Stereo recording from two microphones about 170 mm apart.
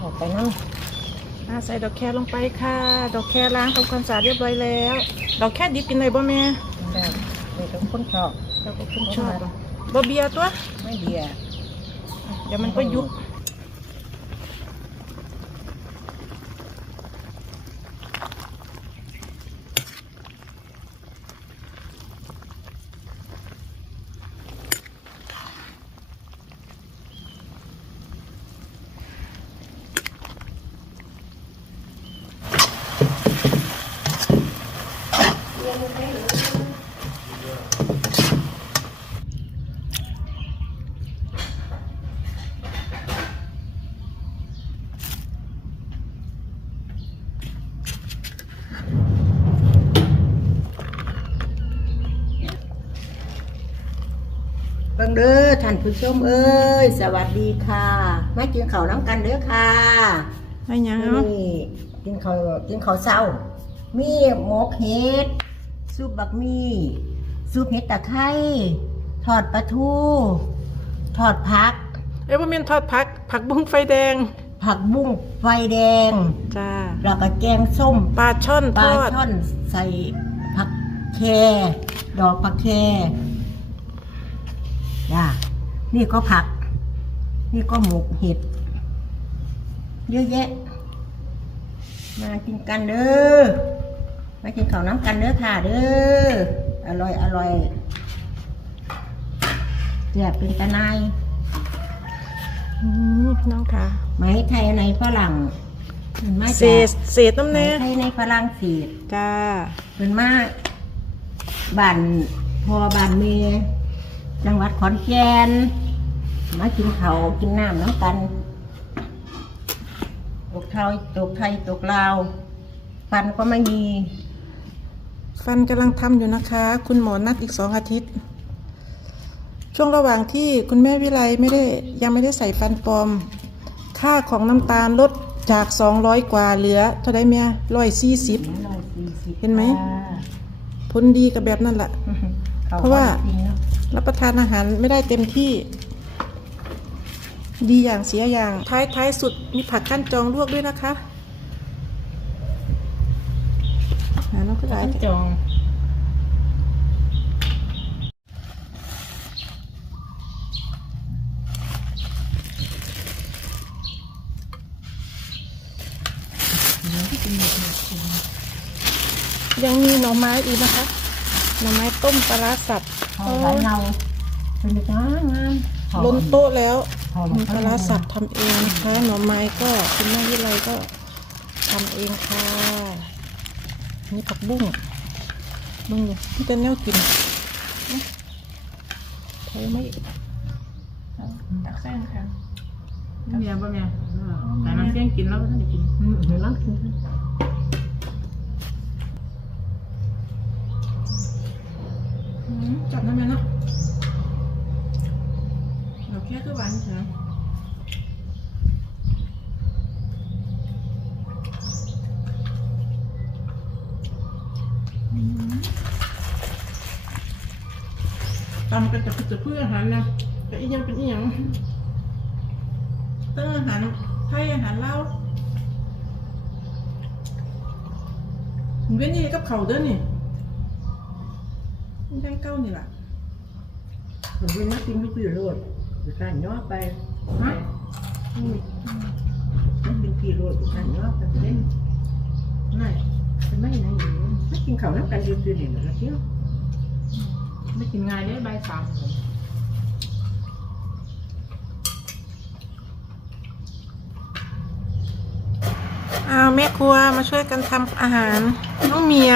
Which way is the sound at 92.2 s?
Centre (ahead or behind).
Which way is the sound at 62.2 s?
30° left (ahead or behind).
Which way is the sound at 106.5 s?
10° left (ahead or behind).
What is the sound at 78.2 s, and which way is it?
Speech, 10° left (ahead or behind).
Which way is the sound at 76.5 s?
10° left (ahead or behind).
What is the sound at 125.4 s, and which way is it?
Speech, 20° left (ahead or behind).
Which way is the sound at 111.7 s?
15° left (ahead or behind).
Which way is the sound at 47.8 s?
50° left (ahead or behind).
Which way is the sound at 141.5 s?
25° left (ahead or behind).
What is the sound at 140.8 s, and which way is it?
Speech, 25° left (ahead or behind).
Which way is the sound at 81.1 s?
30° left (ahead or behind).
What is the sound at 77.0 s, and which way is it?
A woman's voice, 35° left (ahead or behind).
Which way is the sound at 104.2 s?
40° left (ahead or behind).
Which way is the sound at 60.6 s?
Centre (ahead or behind).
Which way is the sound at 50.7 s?
10° right (ahead or behind).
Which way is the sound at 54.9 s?
60° left (ahead or behind).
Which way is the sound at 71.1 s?
30° left (ahead or behind).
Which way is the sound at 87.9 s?
15° left (ahead or behind).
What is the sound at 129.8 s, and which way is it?
Speech, 20° left (ahead or behind).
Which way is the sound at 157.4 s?
5° right (ahead or behind).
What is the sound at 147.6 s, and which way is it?
A woman's voice, 20° left (ahead or behind).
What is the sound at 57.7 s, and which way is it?
A woman's voice, 25° left (ahead or behind).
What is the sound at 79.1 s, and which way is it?
A woman's voice, 30° left (ahead or behind).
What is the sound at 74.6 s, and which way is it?
Speech, 25° left (ahead or behind).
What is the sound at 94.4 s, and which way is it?
A woman's voice, 5° left (ahead or behind).